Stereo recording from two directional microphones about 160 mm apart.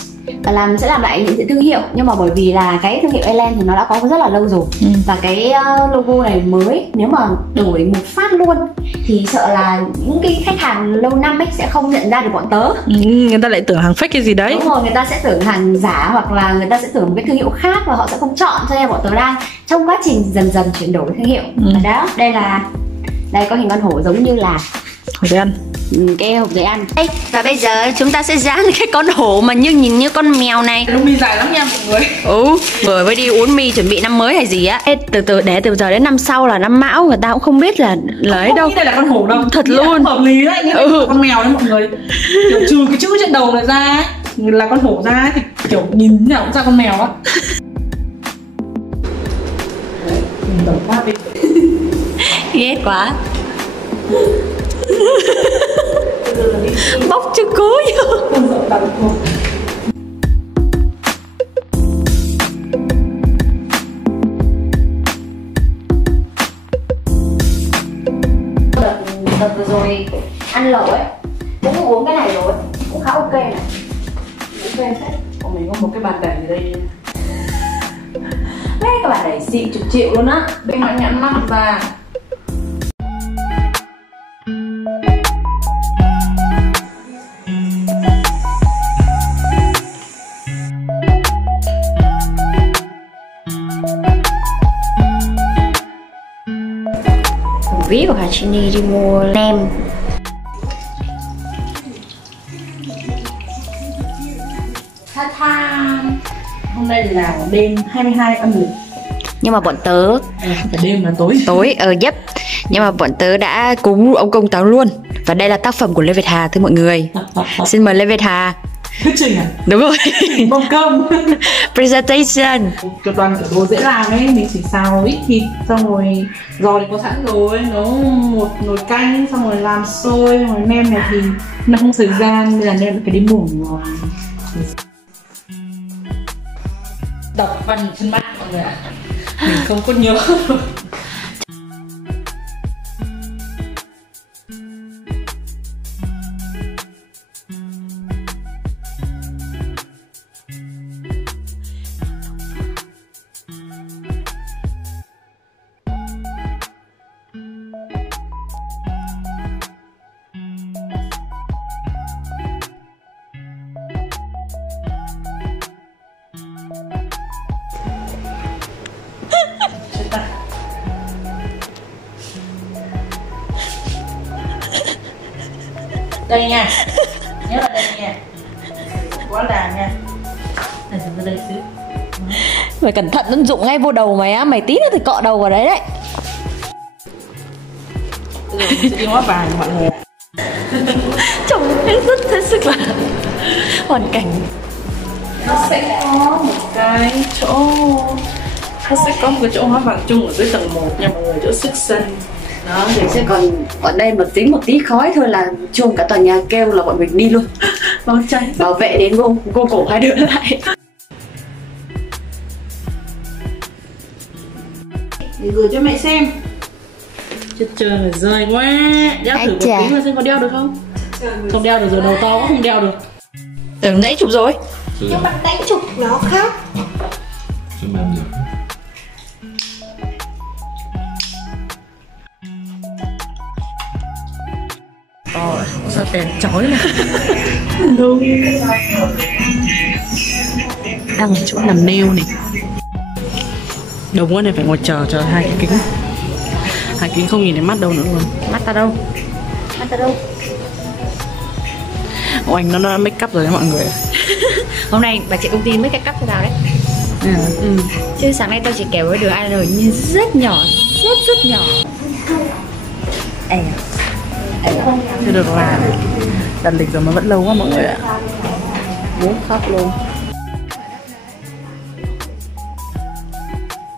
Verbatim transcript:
và làm sẽ làm lại nhận diện thương hiệu, nhưng mà bởi vì là cái thương hiệu Elen thì nó đã có rất là lâu rồi, ừ. và cái logo này mới nếu mà đổi một phát luôn thì sợ là những cái khách hàng lâu năm ấy sẽ không nhận ra được bọn tớ, ừ, người ta lại tưởng hàng fake cái gì đấy. Đúng rồi, người ta sẽ tưởng hàng giả hoặc là người ta sẽ tưởng một cái thương hiệu khác và họ sẽ không chọn, cho nên bọn tớ đang trong quá trình dần dần chuyển đổi thương hiệu. ừ. Và đó, đây là đây có hình con hổ giống như là hộp giấy ăn, cái hộp giấy ăn. Đây, và bây giờ chúng ta sẽ dán cái con hổ mà như nhìn như con mèo này. Lông mi dài lắm nha mọi người. Ừ, vừa mới đi uống mi chuẩn bị năm mới hay gì á. Ê, từ từ để từ giờ đến năm sau là năm Mão, người ta cũng không biết là lấy đâu. Không đây là con hổ đâu. Thật nghĩ luôn. Hợp lý đấy, nhưng ừ. con mèo đấy mọi người. Kiểu trừ cái chữ trên đầu này ra là con hổ ra thì kiểu nhìn nào cũng ra con mèo á. Nhìn tổng quát đi. Ghét quá. Bóc cho cố vô. Đợt, đợt vừa rồi ăn lẩu ấy cũng uống cái này rồi, cũng khá ok này. Ok phết. Còn mình có một cái bàn đẩy ở đây. Đấy, cái bàn đẩy xịn chục triệu luôn á. Bên ngoài nhãn năm và ví của Hà Chini đi mua nem. Tha tha. Hôm nay là đêm hai mươi hai âm lịch. Nhưng mà bọn tớ ừ, đêm là tối. Tối ờ yep. Nhưng mà bọn tớ đã cúng ông Công Táo luôn. Và đây là tác phẩm của Lê Việt Hà thưa mọi người. Xin mời Lê Việt Hà. Thuyết trình à? Đúng rồi. Mong công. Presentation. Cho toàn kiểu đồ dễ làm ấy, mình chỉ xào ít thịt xong rồi giò thì có sẵn rồi, nấu một nồi canh xong rồi làm xôi, rồi nem này thì nó không thời gian nên là nem phải đi ngủ rồi. Đọc văn trên mắt mọi người ạ. Mình không có nhớ. Đây nha, nhớ là đây nha, quá là nha. Này xuống đây xíu. Mày cẩn thận nó rụng ngay vô đầu mày á, mày tí nữa thì cọ đầu vào đấy đấy. Bây giờ mình sẽ đi hóa vàng mọi người. Trông rất hết sức là hoàn cảnh. Nó sẽ có một cái chỗ, nó sẽ có một cái chỗ hóa vàng chung ở dưới tầng một nha mọi người, chỗ sức sân. Đó, thì sẽ còn ở đây một tí một tí khói thôi là chuông cả tòa nhà kêu là bọn mình đi luôn. Báo cháy, bảo vệ đến vô, vô cổ hai đứa lại. Để gửi cho mẹ xem. Chết trời rồi, rơi quá. Đeo thử một tí mà xem có đeo được không? Không đeo được rồi, đầu to cũng không đeo được. Tưởng nãy chụp rồi. Nhưng bạn đánh chụp nó khác. Ồ, sao đèn chói này. Đang ở chỗ làm nail này. Đầu quá này phải ngồi chờ chờ hai cái kính. Hai kính không nhìn thấy mắt đâu nữa luôn. Mắt ta đâu? Mắt ta đâu? Ồ, anh nó đã make up rồi đấy mọi người. Hôm nay bà chị công ty make up thế nào đấy? À, ừ. Chứ sáng nay tôi chỉ kéo với đứa eyeliner như rất nhỏ, rất rất nhỏ. Ê chưa được làm. Đặt lịch rồi mà vẫn lâu quá mọi người ạ. Muốn khóc luôn.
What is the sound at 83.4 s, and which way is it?
Music, centre (ahead or behind).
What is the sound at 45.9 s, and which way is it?
A woman's voice, 5° left (ahead or behind).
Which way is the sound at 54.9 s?
Centre (ahead or behind).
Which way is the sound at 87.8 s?
Centre (ahead or behind).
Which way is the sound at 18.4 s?
5° right (ahead or behind).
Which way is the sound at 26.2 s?
40° right (ahead or behind).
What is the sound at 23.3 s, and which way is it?
Speech, 5° right (ahead or behind).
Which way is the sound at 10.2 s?
5° right (ahead or behind).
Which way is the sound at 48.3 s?
Centre (ahead or behind).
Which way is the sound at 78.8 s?
Centre (ahead or behind).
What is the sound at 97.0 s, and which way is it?
Music, centre (ahead or behind).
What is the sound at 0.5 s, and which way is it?
Speech, 15° right (ahead or behind).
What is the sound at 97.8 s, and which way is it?
A woman's voice, 5° left (ahead or behind).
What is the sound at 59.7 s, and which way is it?
Music, centre (ahead or behind).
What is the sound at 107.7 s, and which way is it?
A woman's voice, centre (ahead or behind).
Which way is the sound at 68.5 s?
Centre (ahead or behind).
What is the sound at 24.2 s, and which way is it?
Speech, 25° right (ahead or behind).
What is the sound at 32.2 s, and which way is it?
Speech, 5° left (ahead or behind).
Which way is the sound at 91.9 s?
Centre (ahead or behind).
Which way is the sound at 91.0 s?
Centre (ahead or behind).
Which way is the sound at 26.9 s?
Centre (ahead or behind).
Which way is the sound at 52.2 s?
5° right (ahead or behind).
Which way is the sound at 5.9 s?
5° right (ahead or behind).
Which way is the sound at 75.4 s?
Centre (ahead or behind).